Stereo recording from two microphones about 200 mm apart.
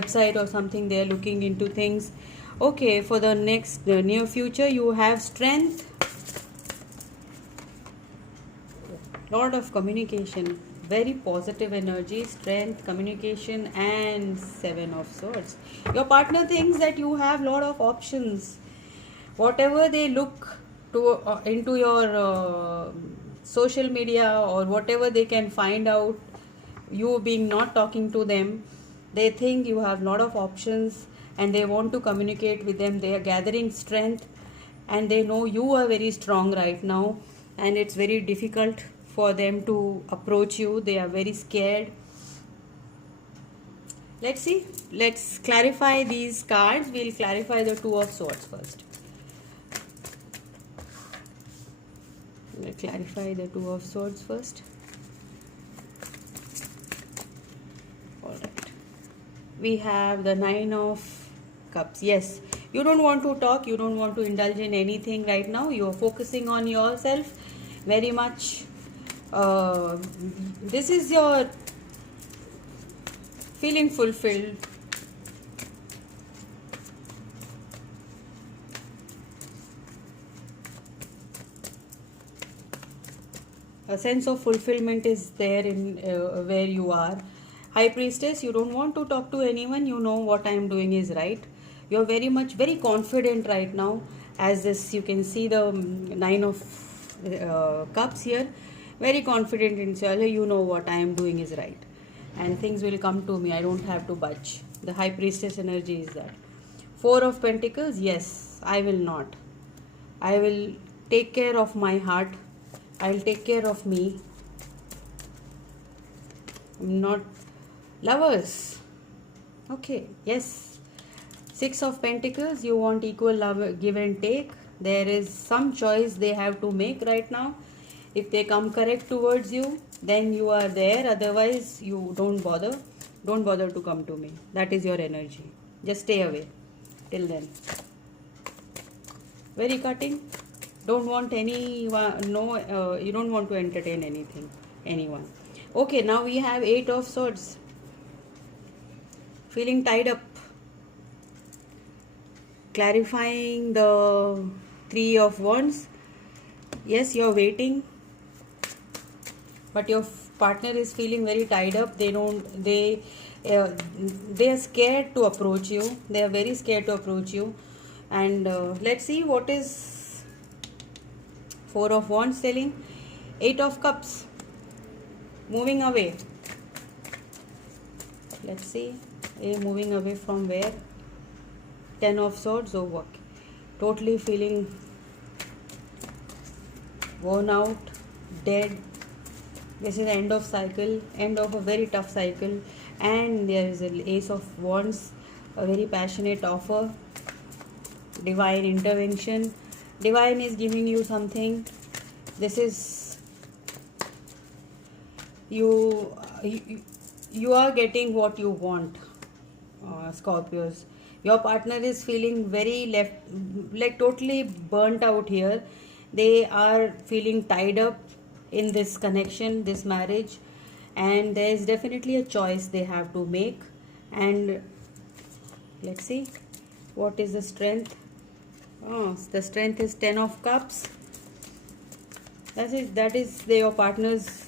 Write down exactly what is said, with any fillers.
website or something. They are looking into things. Okay, for the next the near future, you have strength, lot of communication, very positive energy, strength, communication, and seven of swords. Your partner thinks that you have lot of options. Whatever they look to uh, into your uh, social media or whatever they can find out, you being not talking to them, they think you have lot of options and they want to communicate with them. They are gathering strength and they know you are very strong right now, and it's very difficult for them to approach you. They are very scared. Let's see. Let's clarify these cards. We'll clarify the Two of Swords first. We'll clarify the Two of Swords first. Alright. We have the Nine of Cups. Yes, you don't want to talk. You don't want to indulge in anything right now. You are focusing on yourself very much. Uh, this is your feeling fulfilled. A sense of fulfillment is there in uh, where you are. High Priestess, you don't want to talk to anyone. You know what I am doing is right. You're very much, very confident right now. As this, you can see the Nine of uh, Cups here. Very confident in yourself. You know what I am doing is right. And things will come to me. I don't have to budge. The High Priestess energy is that. Four of Pentacles. Yes, I will not. I will take care of my heart. I will take care of me. I'm not. Lovers. Okay. Yes. Six of Pentacles. You want equal love, give and take. There is some choice they have to make right now. If they come correct towards you, then you are there. Otherwise, you don't bother. Don't bother to come to me. That is your energy. Just stay away till then. Very cutting. Don't want any, no, uh, you don't want to entertain anything, anyone. Okay, now we have Eight of Swords. Feeling tied up. Clarifying the Three of Wands. Yes, you're waiting. But your partner is feeling very tied up. They don't, they, uh, they are scared to approach you. They are very scared to approach you. And uh, let's see what is Four of Wands telling. Eight of Cups. Moving away. Let's see. A moving away from where? Ten of Swords. Oh, okay. Totally feeling worn out, dead. This is the end of cycle, end of a very tough cycle. And there is an Ace of Wands, a very passionate offer, divine intervention. Divine is giving you something. This is, you, you, you are getting what you want, uh, Scorpios. Your partner is feeling very left, like totally burnt out here. They are feeling tied up in this connection, this marriage, and there is definitely a choice they have to make. And let's see what is the strength. Oh, the strength is Ten of Cups. That is that is the, your partner's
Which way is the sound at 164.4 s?
30° left (ahead or behind).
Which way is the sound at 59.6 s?
35° left (ahead or behind).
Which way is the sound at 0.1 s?
25° left (ahead or behind).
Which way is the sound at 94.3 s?
30° left (ahead or behind).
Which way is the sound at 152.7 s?
35° left (ahead or behind).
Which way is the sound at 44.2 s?
30° left (ahead or behind).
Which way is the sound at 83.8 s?
35° left (ahead or behind).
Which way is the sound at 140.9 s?
30° left (ahead or behind).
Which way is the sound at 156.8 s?
40° left (ahead or behind).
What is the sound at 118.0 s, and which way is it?
Speech, 25° left (ahead or behind).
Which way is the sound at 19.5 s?
25° left (ahead or behind).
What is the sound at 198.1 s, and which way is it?
A woman's voice, 30° left (ahead or behind).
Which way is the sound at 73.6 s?
30° left (ahead or behind).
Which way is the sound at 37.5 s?
40° left (ahead or behind).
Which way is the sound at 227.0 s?
35° left (ahead or behind).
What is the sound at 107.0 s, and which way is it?
A woman's voice, 25° left (ahead or behind).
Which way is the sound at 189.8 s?
30° left (ahead or behind).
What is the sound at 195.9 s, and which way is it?
A woman's voice, 30° left (ahead or behind).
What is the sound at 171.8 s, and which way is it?
Speech, 30° left (ahead or behind).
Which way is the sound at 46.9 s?
35° left (ahead or behind).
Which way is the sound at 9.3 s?
30° left (ahead or behind).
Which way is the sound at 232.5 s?
30° left (ahead or behind).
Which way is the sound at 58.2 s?
35° left (ahead or behind).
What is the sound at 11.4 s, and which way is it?
A woman's voice, 35° left (ahead or behind).